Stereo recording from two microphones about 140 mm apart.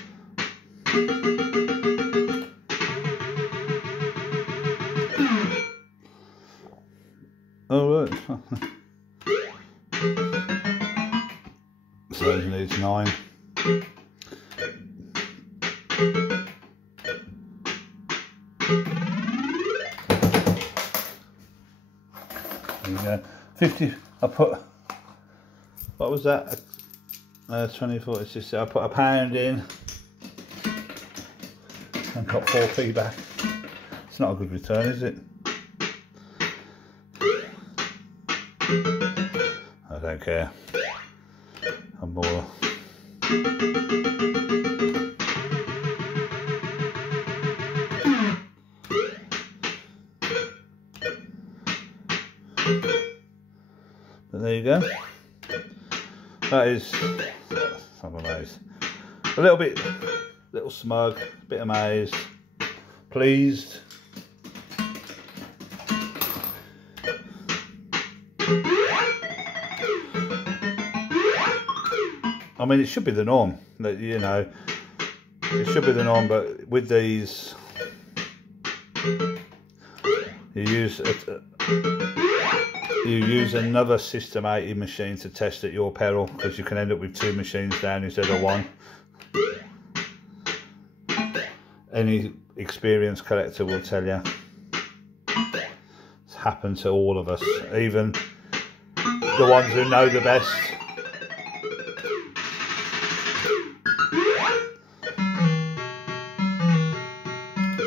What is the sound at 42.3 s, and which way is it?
Speech, 5° left (ahead or behind).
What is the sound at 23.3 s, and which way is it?
Speech, 20° right (ahead or behind).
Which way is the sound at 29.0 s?
25° right (ahead or behind).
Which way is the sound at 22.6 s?
10° right (ahead or behind).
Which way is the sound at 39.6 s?
Centre (ahead or behind).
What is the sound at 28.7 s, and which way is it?
Speech, 10° right (ahead or behind).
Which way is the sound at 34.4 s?
5° left (ahead or behind).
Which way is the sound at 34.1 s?
15° right (ahead or behind).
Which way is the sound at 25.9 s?
Centre (ahead or behind).